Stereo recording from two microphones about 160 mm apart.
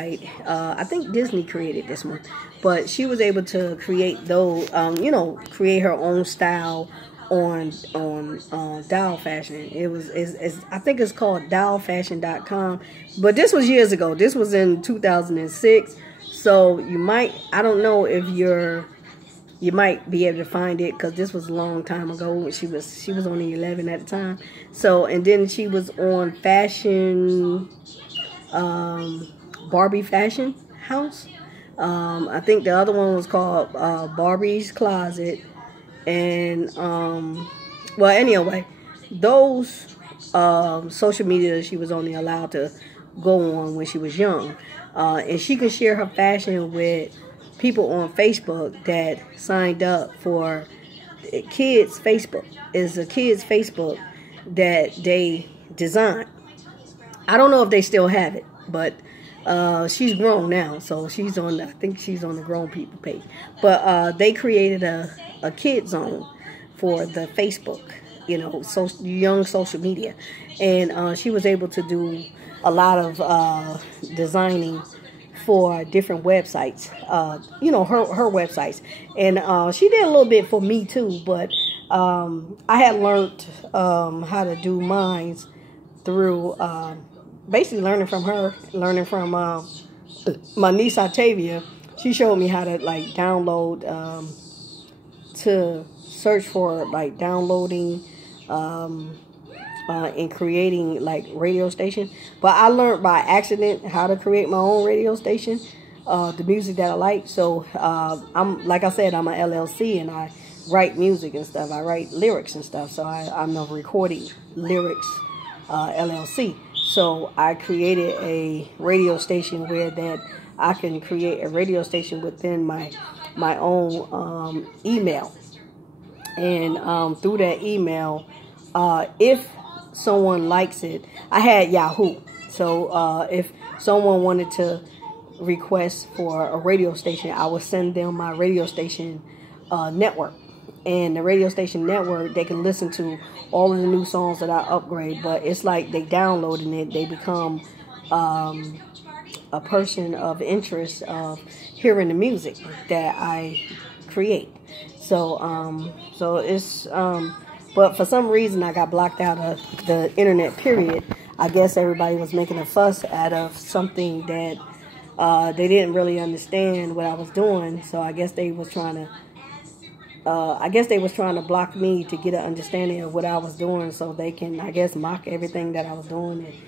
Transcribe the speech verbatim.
Uh, I think Disney created this one, but she was able to create those, um, you know, create her own style on on uh, Doll Fashion. It was, it's, it's, I think it's called doll fashion dot com, but this was years ago. This was in two thousand six, so you might, I don't know if you're, you might be able to find it because this was a long time ago. She was she was only eleven at the time. So, and then she was on Fashion. Um, Barbie Fashion House. Um, I think the other one was called uh, Barbie's Closet. And, um, well, anyway, those um, social media she was only allowed to go on when she was young. Uh, and she can share her fashion with people on Facebook that signed up for kids' Facebook. It's a kids' Facebook that they designed. I don't know if they still have it, but Uh, she's grown now, so she's on, I think she's on the grown people page. But uh, they created a, a kid zone for the Facebook, you know, so young social media. And uh, she was able to do a lot of uh, designing for different websites, uh, you know, her, her websites. And uh, she did a little bit for me too, but um, I had learned um, how to do mine through... Uh, basically learning from her, learning from uh, my niece Octavia. She showed me how to like download, um, to search for like downloading um, uh, and creating like radio station. But I learned by accident how to create my own radio station, uh, the music that I like. So uh, I'm, like I said, I'm an L L C and I write music and stuff. I write lyrics and stuff. So I, I'm a recording lyrics uh, L L C. So I created a radio station where that I can create a radio station within my my own um, email, and um, through that email, uh, if someone likes it, I had Yahoo. So uh, if someone wanted to request for a radio station, I would send them my radio station uh, network. And the radio station network, they can listen to all of the new songs that I upgrade. But it's like they downloading it, they become um, a person of interest of hearing the music that I create. So, um, so it's, um, but for some reason I got blocked out of the internet. Period. I guess everybody was making a fuss out of something that uh, they didn't really understand what I was doing. So I guess they was trying to. Uh, I guess they was trying to block me to get an understanding of what I was doing so they can, I guess, mock everything that I was doing and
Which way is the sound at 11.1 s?
20° right (ahead or behind).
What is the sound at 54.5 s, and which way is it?
Speech, 85° left.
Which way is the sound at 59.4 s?
90° left.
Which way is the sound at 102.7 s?
50° left (ahead or behind).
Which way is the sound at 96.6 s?
40° left (ahead or behind).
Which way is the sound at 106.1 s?
50° left (ahead or behind).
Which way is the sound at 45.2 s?
90° left.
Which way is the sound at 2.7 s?
90° left.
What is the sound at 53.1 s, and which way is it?
Speech, 85° left.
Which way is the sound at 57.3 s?
90° left.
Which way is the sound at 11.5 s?
Centre (ahead or behind).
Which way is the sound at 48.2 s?
85° left.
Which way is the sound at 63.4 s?
85° left.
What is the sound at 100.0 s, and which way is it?
Speech, 50° left (ahead or behind).